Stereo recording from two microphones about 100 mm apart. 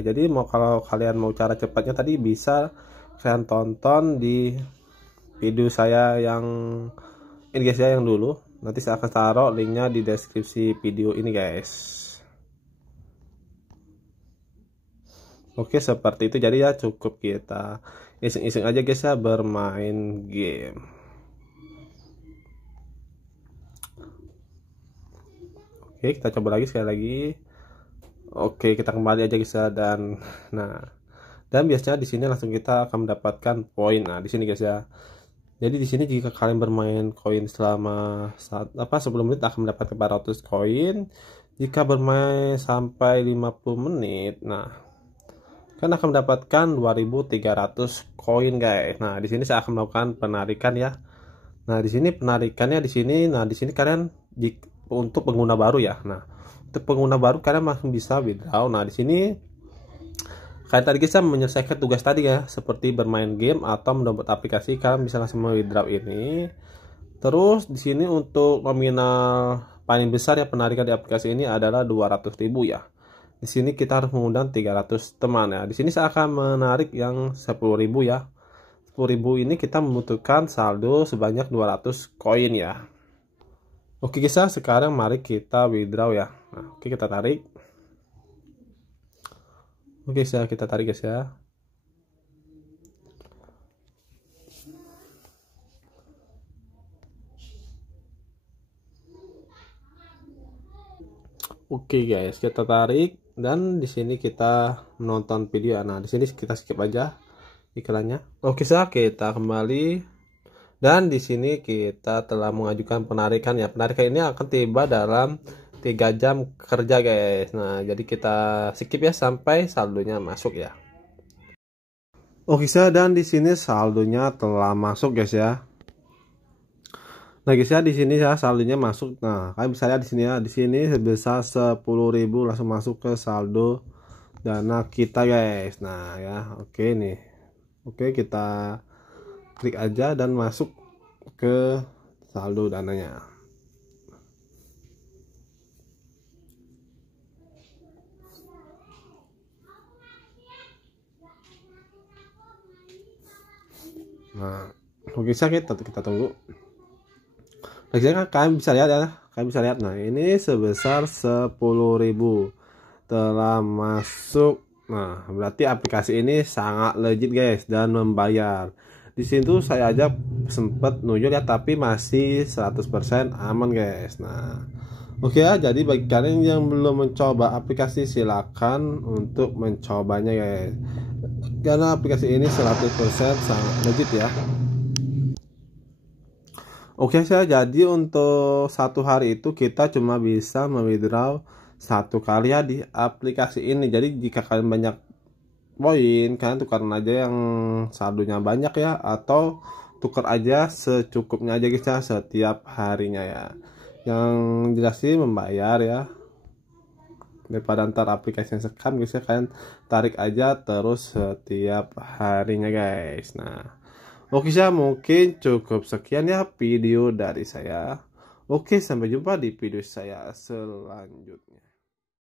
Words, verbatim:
Jadi mau kalau kalian mau cara cepatnya tadi bisa kalian tonton di video saya yang ini guys ya, yang dulu. Nanti saya akan taruh linknya di deskripsi video ini guys. Oke, seperti itu. Jadi ya cukup kita iseng-iseng aja guys ya bermain game. Oke, kita coba lagi sekali lagi. Oke, kita kembali aja guys ya, dan nah dan biasanya di sini langsung kita akan mendapatkan poin. Nah, di sini guys ya. Jadi di sini jika kalian bermain koin selama saat apa sepuluh menit akan mendapatkan empat ratus koin. Jika bermain sampai lima puluh menit, nah kan akan mendapatkan dua ribu tiga ratus koin guys. Nah, di sini saya akan melakukan penarikan ya. Nah, di sini penarikannya di sini. Nah, di sini kalian untuk pengguna baru ya. Nah, untuk pengguna baru kalian masih bisa withdraw. Nah, di sini kalian tadi bisa menyelesaikan tugas tadi ya, seperti bermain game atau mendownload aplikasi, kalian bisa langsung withdraw ini. Terus di sini untuk nominal paling besar ya penarikan di aplikasi ini adalah dua ratus ribu ya. Di sini kita harus mengundang tiga ratus teman ya. Di sini saya akan menarik yang sepuluh ribu ya. sepuluh ribu ini kita membutuhkan saldo sebanyak dua ratus koin ya. Oke guys, sekarang mari kita withdraw ya. Nah, oke kita tarik. Oke guys, kita tarik guys ya. Oke guys, kita tarik dan di sini kita menonton video. Nah, di sini kita skip aja iklannya. Oke guys, kita kembali. Dan di sini kita telah mengajukan penarikan ya. Penarikan ini akan tiba dalam tiga jam kerja guys. Nah, jadi kita skip ya sampai saldonya masuk ya. Oke guys, dan di sini saldonya telah masuk guys ya. Nah guys ya, di sini ya saldonya masuk. Nah, kalian bisa lihat di sini ya. Di sini sebesar sepuluh ribu langsung masuk ke saldo dana kita guys. Nah, ya. Oke nih. Oke, kita klik aja dan masuk ke saldo dananya. Nah, oke kita kita tunggu. Lagi kan kalian bisa lihat ya, kalian bisa lihat. Nah, ini sebesar sepuluh ribu telah masuk. Nah, berarti aplikasi ini sangat legit guys dan membayar. Di situ saya aja sempet nujul ya, tapi masih seratus persen aman guys. Nah, oke ya, jadi bagi kalian yang belum mencoba aplikasi silakan untuk mencobanya guys. Karena aplikasi ini seratus persen sangat legit ya. Oke saya, jadi untuk satu hari itu kita cuma bisa mewithdraw satu kali ya di aplikasi ini. Jadi jika kalian banyak poin, kalian tukar aja yang saldonya banyak ya, atau tukar aja secukupnya aja guys ya setiap harinya ya. Yang jelas sih membayar ya, daripada ntar aplikasi yang scam guys ya, kalian tarik aja terus setiap harinya guys. Nah, oke ya, mungkin cukup sekian ya video dari saya. Oke, sampai jumpa di video saya selanjutnya.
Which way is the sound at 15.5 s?
25° left (ahead or behind).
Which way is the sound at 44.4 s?
50° left (ahead or behind).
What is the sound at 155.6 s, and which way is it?
Speech, 35° left (ahead or behind).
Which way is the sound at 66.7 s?
45° left (ahead or behind).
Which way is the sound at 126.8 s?
15° left (ahead or behind).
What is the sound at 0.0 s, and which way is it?
Speech, 25° left (ahead or behind).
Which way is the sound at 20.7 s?
10° left (ahead or behind).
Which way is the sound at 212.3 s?
25° left (ahead or behind).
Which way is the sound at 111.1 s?
35° left (ahead or behind).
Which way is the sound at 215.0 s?
15° left (ahead or behind).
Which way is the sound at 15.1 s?
5° left (ahead or behind).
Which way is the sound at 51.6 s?
30° left (ahead or behind).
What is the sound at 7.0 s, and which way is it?
Speech, 20° left (ahead or behind).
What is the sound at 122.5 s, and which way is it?
Speech, 30° left (ahead or behind).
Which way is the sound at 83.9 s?
45° left (ahead or behind).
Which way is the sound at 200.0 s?
25° left (ahead or behind).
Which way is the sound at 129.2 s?
30° left (ahead or behind).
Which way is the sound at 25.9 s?
25° left (ahead or behind).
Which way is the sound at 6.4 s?
5° left (ahead or behind).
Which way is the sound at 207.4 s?
50° left (ahead or behind).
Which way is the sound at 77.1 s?
15° left (ahead or behind).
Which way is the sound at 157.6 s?
35° left (ahead or behind).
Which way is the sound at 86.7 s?
40° left (ahead or behind).